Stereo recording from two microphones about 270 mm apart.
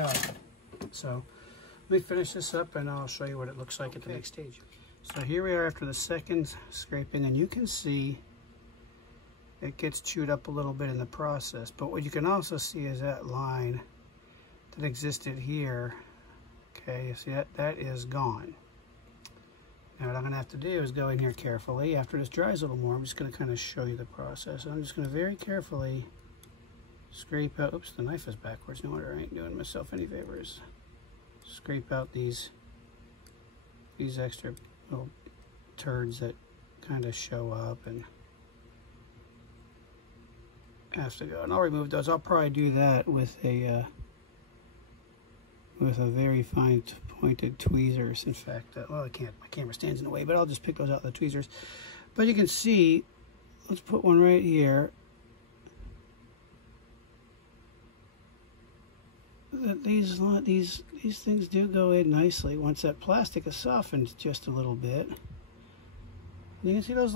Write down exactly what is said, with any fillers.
So let me finish this up and I'll show you what it looks like okay. at the next stage. So here we are after the second scraping, and you can see it gets chewed up a little bit in the process. But what you can also see is that line that existed here. Okay, you see that? That is gone. Now what I'm going to have to do is go in here carefully. After this dries a little more, I'm just going to kind of show you the process. I'm just going to very carefully scrape out, oops, the knife is backwards. No wonder I ain't doing myself any favors. Scrape out these, these extra little turds that kind of show up and have to go. And I'll remove those. I'll probably do that with a uh, with a very fine pointed tweezers. In fact, uh, well, I can't. My camera stands in the way, but I'll just pick those out with the tweezers. But you can see, let's put one right here, that these these these things do go in nicely once that plastic is softened just a little bit. You can see those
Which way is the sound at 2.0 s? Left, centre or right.
Centre.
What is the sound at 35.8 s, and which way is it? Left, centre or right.
Speech, centre.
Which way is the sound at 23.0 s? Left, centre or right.
Centre.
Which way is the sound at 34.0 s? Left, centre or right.
Centre.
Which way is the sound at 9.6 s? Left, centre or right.
Centre.